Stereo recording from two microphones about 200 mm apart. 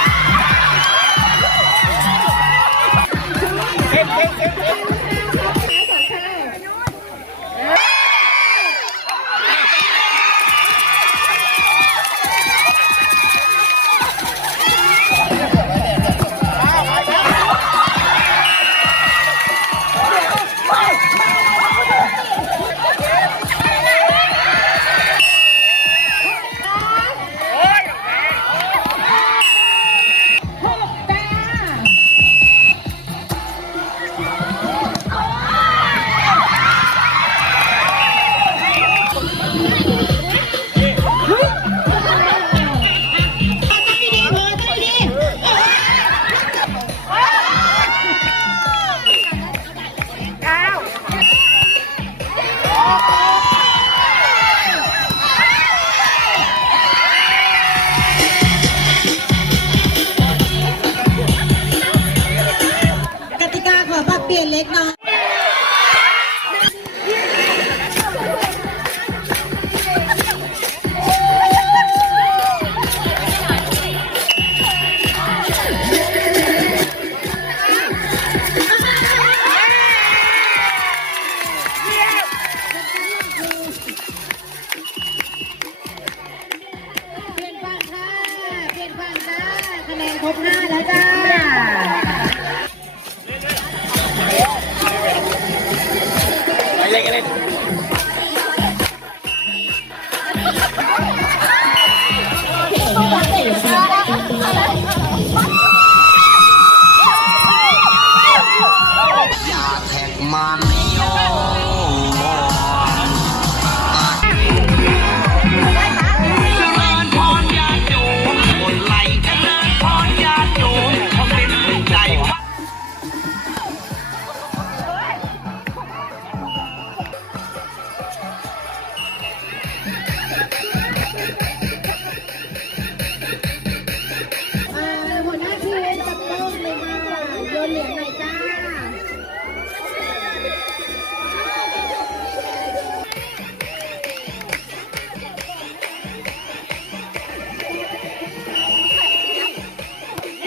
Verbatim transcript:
เปลี่ยนเล็กน้อยคะแนนครบห้าแล้วจ้าเล่นกันเลยอย่าแท็กมันโย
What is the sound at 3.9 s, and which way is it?
Music, 35° left (ahead or behind).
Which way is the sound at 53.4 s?
35° left (ahead or behind).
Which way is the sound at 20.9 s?
55° left (ahead or behind).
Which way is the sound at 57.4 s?
45° left (ahead or behind).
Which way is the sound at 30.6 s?
40° left (ahead or behind).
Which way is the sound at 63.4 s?
30° left (ahead or behind).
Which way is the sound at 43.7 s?
35° left (ahead or behind).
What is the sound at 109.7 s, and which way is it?
Music, 25° left (ahead or behind).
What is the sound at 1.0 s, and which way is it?
Music, 40° right (ahead or behind).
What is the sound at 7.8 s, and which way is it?
Crowd, 40° left (ahead or behind).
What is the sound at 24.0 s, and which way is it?
Fire alarm, 45° left (ahead or behind).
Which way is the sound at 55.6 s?
50° left (ahead or behind).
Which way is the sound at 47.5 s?
35° left (ahead or behind).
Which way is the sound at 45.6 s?
40° left (ahead or behind).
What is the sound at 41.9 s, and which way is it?
Snicker, 25° right (ahead or behind).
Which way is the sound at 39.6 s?
25° left (ahead or behind).